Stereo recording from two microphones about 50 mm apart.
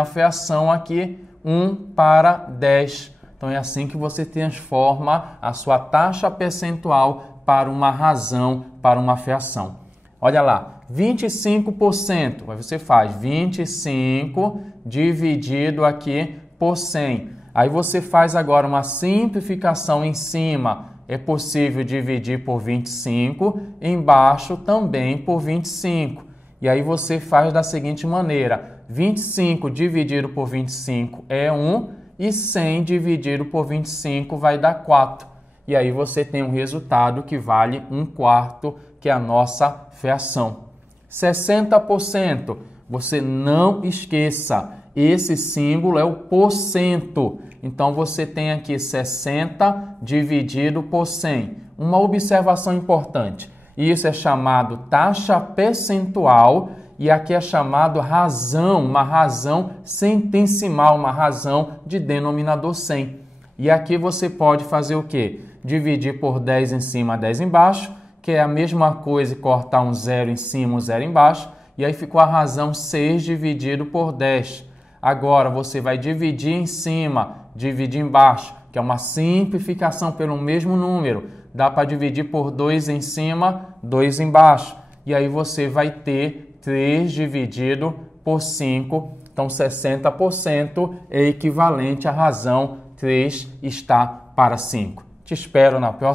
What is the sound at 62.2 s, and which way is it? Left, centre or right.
Speech, centre.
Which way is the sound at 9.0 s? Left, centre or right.
Right.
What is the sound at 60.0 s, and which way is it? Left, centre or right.
Speech, right.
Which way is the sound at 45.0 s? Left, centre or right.
Centre.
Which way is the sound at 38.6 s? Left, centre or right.
Centre.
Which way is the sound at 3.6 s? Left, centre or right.
Centre.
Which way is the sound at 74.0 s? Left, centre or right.
Centre.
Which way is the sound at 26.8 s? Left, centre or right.
Centre.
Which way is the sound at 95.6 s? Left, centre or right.
Centre.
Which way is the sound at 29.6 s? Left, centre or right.
Right.